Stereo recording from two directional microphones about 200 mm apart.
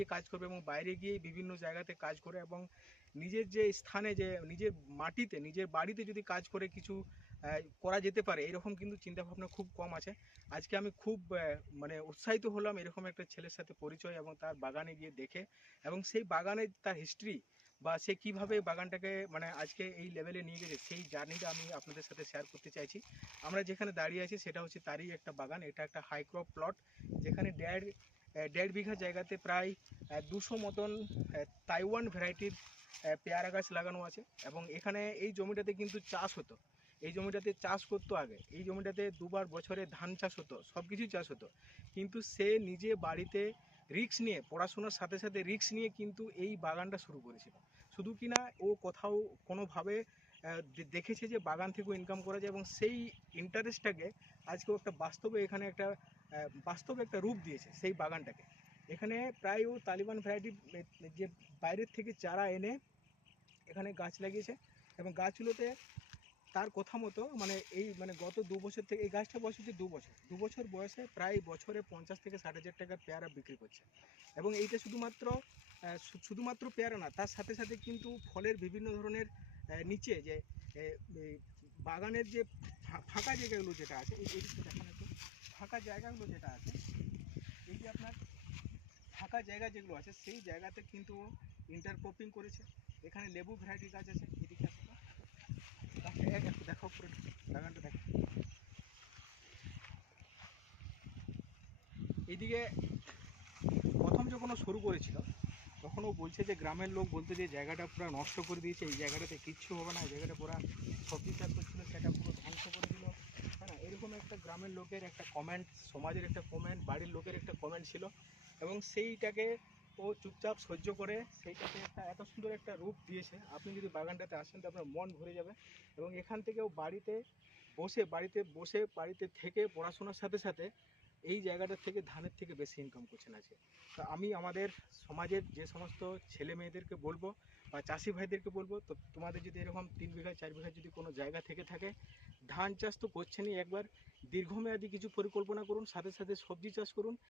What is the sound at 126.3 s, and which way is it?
Speech, 5° right (ahead or behind).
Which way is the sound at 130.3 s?
10° right (ahead or behind).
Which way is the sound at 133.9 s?
10° right (ahead or behind).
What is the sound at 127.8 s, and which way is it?
Speech, 10° right (ahead or behind).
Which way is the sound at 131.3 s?
25° right (ahead or behind).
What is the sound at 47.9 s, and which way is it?
Speech, 5° right (ahead or behind).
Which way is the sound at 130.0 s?
25° right (ahead or behind).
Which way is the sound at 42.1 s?
5° left (ahead or behind).